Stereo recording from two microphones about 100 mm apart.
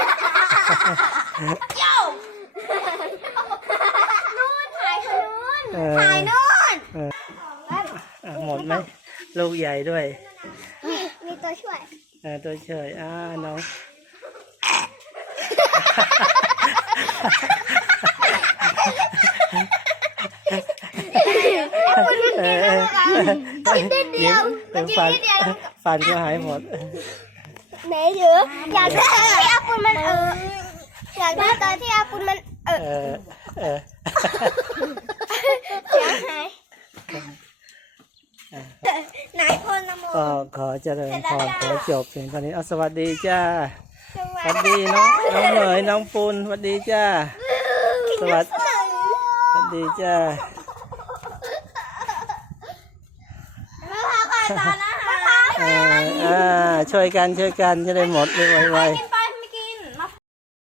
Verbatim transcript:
โย่นู่นถ่ายคนนู้นถ่ายนู่นหมดไหมลูกใหญ่ด้วยมีมีตัวช่วยเออตัวช่วยอ่าน้องกินนิดเดียวฟันฟันก็หายหมดไหนเยอะอยากได้ที่อาปุนมันเอออยากได้ตอนที่อาปุนมันเออเออเสียหายนายพลนโมก็ขอเจริญพรขอจบเพียงเท่านี้เอาสวัสดีจ้าสวัสดีน้องน้องเหมยน้องปูนสวัสดีจ้าสวัสดีสวัสดีจ้าอ่าช่วยกันช่วยกันจะได้หมดไวๆ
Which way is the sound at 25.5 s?
50° right (ahead or behind).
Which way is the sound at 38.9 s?
55° right (ahead or behind).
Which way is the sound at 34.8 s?
15° right (ahead or behind).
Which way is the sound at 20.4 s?
30° right (ahead or behind).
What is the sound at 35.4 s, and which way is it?
Speech, 10° left (ahead or behind).